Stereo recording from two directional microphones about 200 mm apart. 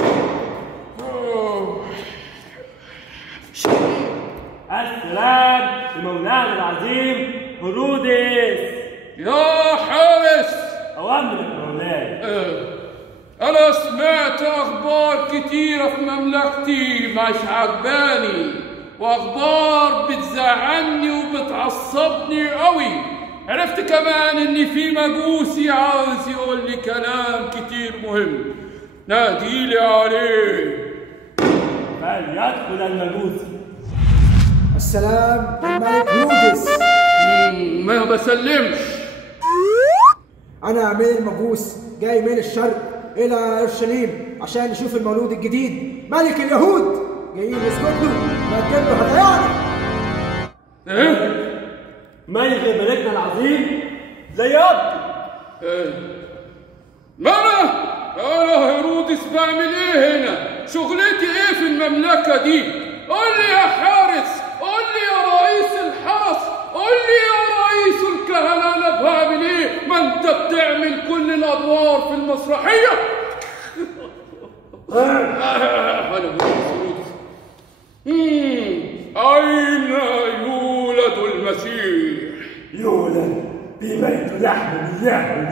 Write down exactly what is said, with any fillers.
السلام لمولانا العظيم هرودس. يا حارس، أوامرك مولاي. أه. أنا سمعت أخبار كتيرة في مملكتي مش عجباني، وأخبار بتزعلني وبتعصبني قوي. عرفت كمان إن في مجوسي عاوز يقول لي كلام كتير مهم، ناديلي عليه. فليدخل المجوسي. السلام الملك هرودس. ما بسلمش. أنا أمير المجوس جاي من الشرق إلى أورشليم عشان نشوف المولود الجديد ملك اليهود، جايين نسجد له ونقدم له هدايانا. إيه؟ ملك ملكنا العظيم زي أبي. إيه؟ أنا أنا هيرودس بعمل إيه هنا؟ شغلتي إيه في المملكة دي؟ قول لي يا حارس، قول لي يا رئيس الحرس، قول لي يا رئيس الكهنة أنا بعمل إيه؟ ما أنت بتعمل كل الأدوار في المسرحية. أين يولد المسيح؟ يولد في بيت لحم اليهود.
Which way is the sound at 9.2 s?
Centre (ahead or behind).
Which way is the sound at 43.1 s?
15° right (ahead or behind).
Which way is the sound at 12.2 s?
Centre (ahead or behind).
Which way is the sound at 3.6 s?
20° left (ahead or behind).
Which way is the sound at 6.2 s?
15° left (ahead or behind).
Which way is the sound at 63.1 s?
5° left (ahead or behind).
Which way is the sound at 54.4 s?
15° left (ahead or behind).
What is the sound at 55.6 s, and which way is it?
A man's voice, 5° left (ahead or behind).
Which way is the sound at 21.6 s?
5° right (ahead or behind).